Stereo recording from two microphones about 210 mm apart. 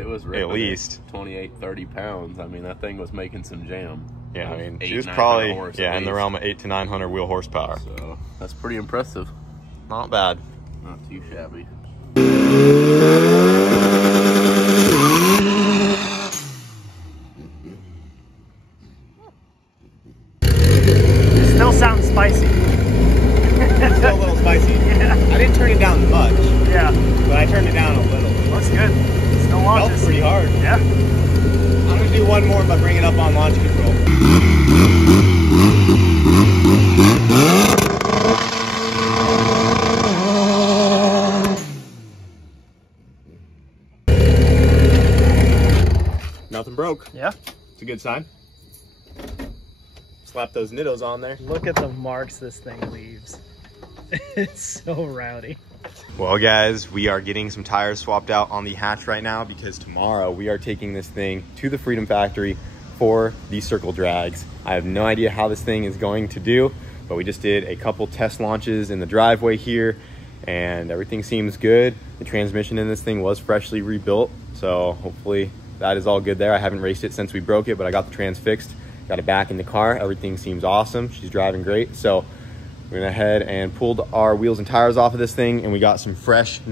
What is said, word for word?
It was at least twenty-eight, thirty pounds. I mean, that thing was making some jam. Yeah, I mean, eight, she was probably yeah in the realm of eight to nine hundred wheel horsepower. So that's pretty impressive. Not bad. Not too shabby. It still sounds spicy. It's still a little spicy. Yeah. I didn't turn it down much. Yeah. But I turned it down a little. That's good. It still launches. Felt pretty hard. Yeah. I'm gonna do one more, but bring it up on launch control. Nothing broke. Yeah. It's a good sign. Slap those Nittos on there. Look at the marks this thing leaves. It's so rowdy. Well, guys, we are getting some tires swapped out on the hatch right now because tomorrow we are taking this thing to the Freedom Factory for the circle drags. I have no idea how this thing is going to do, but we just did a couple test launches in the driveway here and everything seems good. The transmission in this thing was freshly rebuilt, so hopefully that is all good there. I haven't raced it since we broke it, but I got the trans fixed, got it back in the car. Everything seems awesome. She's driving great. So we're gonna head and pulled our wheels and tires off of this thing, and we got some fresh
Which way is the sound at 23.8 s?
Centre (ahead or behind).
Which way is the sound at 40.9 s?
10° left (ahead or behind).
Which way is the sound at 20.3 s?
50° left (ahead or behind).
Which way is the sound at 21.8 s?
Centre (ahead or behind).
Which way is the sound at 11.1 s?
45° left (ahead or behind).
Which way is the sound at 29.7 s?
Centre (ahead or behind).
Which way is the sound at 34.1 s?
Centre (ahead or behind).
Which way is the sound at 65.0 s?
5° left (ahead or behind).